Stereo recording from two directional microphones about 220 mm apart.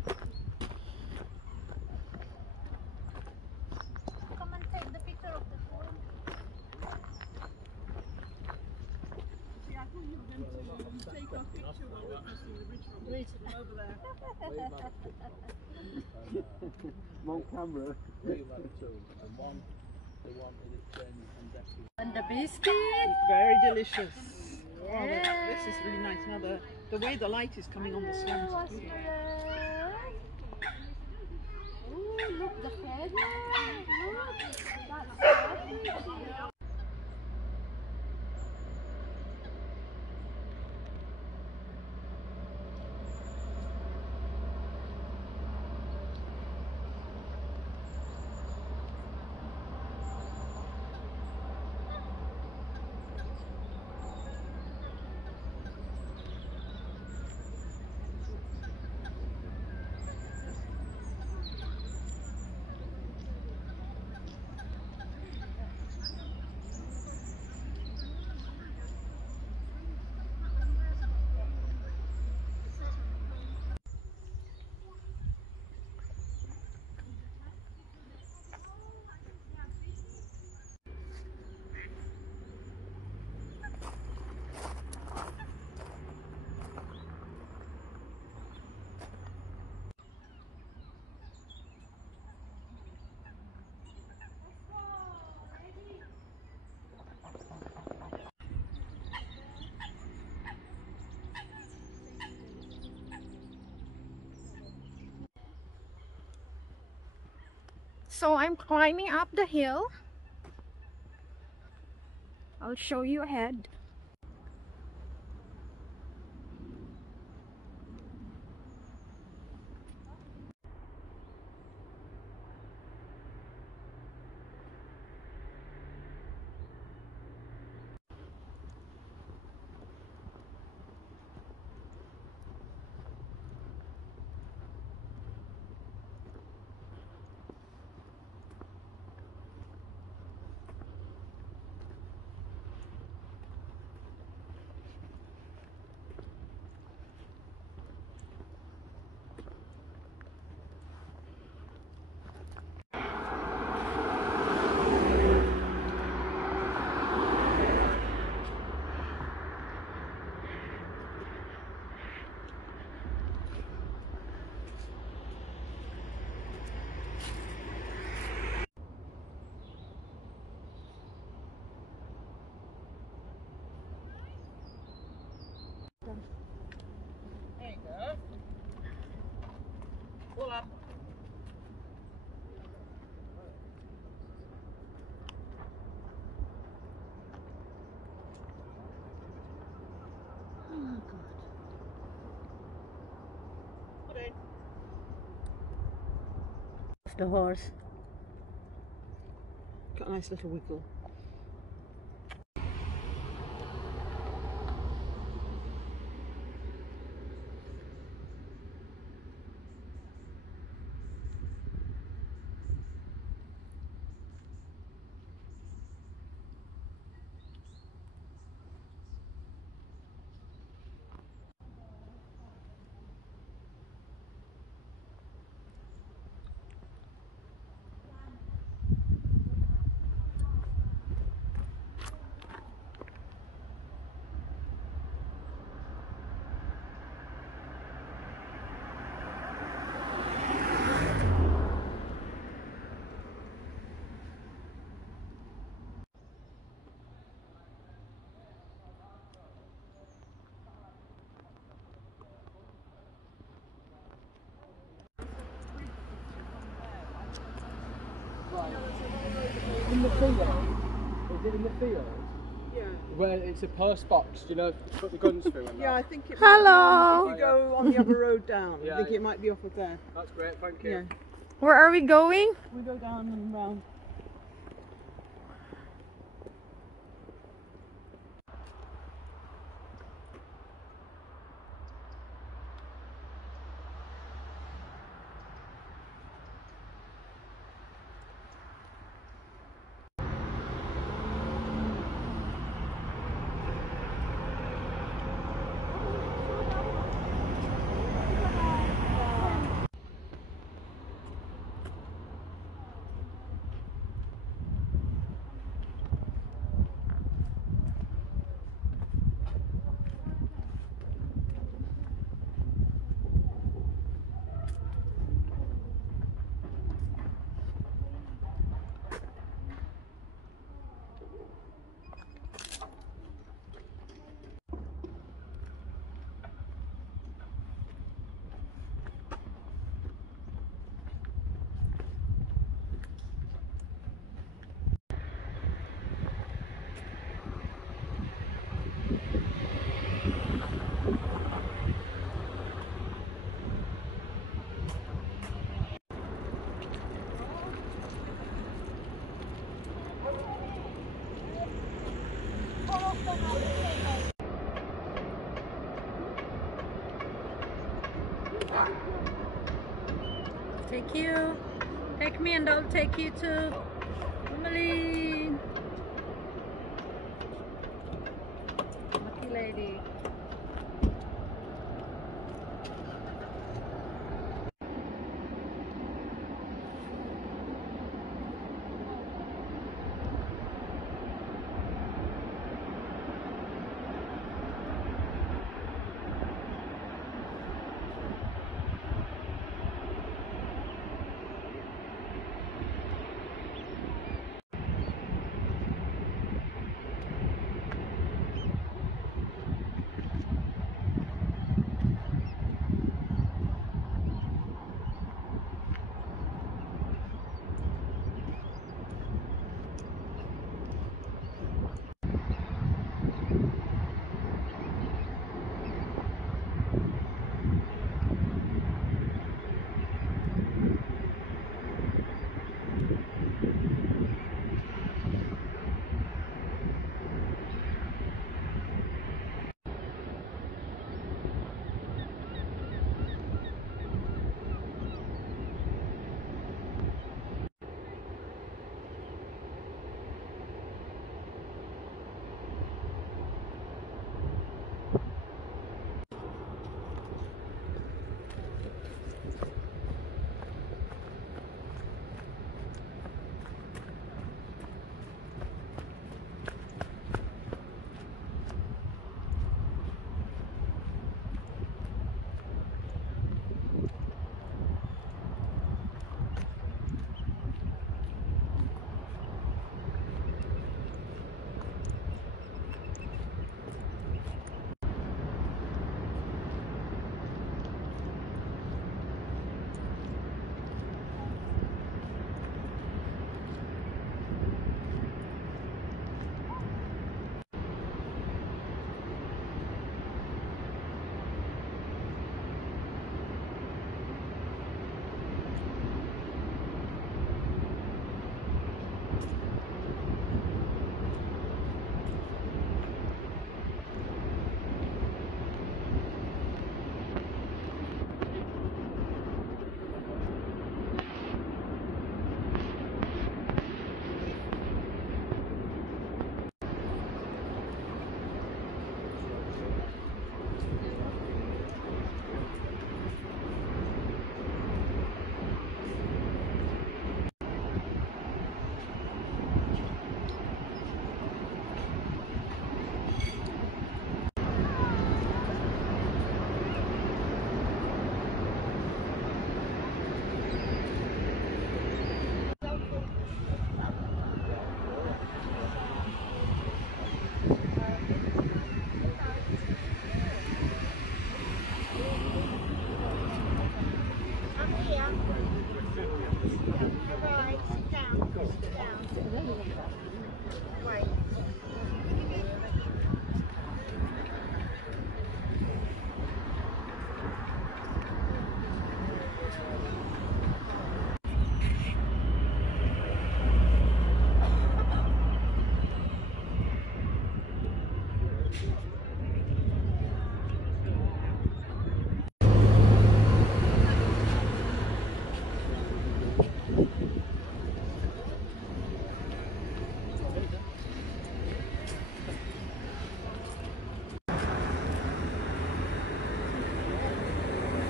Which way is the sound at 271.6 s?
Centre (ahead or behind).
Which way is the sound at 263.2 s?
35° right (ahead or behind).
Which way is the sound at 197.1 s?
45° left (ahead or behind).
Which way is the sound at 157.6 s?
45° right (ahead or behind).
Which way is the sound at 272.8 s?
25° right (ahead or behind).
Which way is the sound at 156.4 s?
10° right (ahead or behind).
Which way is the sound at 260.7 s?
10° right (ahead or behind).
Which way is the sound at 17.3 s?
5° left (ahead or behind).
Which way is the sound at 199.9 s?
30° right (ahead or behind).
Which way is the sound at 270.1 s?
40° right (ahead or behind).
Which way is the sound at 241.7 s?
25° left (ahead or behind).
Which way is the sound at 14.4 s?
10° right (ahead or behind).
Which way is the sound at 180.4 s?
Centre (ahead or behind).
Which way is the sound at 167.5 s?
35° left (ahead or behind).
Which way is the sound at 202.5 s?
35° left (ahead or behind).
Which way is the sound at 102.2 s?
Centre (ahead or behind).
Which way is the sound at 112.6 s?
5° right (ahead or behind).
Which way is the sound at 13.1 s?
30° right (ahead or behind).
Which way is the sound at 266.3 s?
15° right (ahead or behind).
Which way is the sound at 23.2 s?
40° left (ahead or behind).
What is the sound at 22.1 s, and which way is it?
Speech, 55° left (ahead or behind).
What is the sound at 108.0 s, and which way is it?
A woman's voice, centre (ahead or behind).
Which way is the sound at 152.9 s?
5° right (ahead or behind).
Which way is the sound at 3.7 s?
15° right (ahead or behind).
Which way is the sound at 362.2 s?
55° left (ahead or behind).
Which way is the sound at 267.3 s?
55° left (ahead or behind).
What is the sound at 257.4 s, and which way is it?
Vehicle, 5° left (ahead or behind).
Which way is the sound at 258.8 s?
30° left (ahead or behind).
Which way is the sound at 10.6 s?
50° right (ahead or behind).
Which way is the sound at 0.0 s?
15° right (ahead or behind).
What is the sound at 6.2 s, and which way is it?
Horse, 15° right (ahead or behind).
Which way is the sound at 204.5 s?
15° right (ahead or behind).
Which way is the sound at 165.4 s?
30° left (ahead or behind).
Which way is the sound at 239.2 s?
10° right (ahead or behind).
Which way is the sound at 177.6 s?
5° right (ahead or behind).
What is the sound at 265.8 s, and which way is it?
Speech, 40° left (ahead or behind).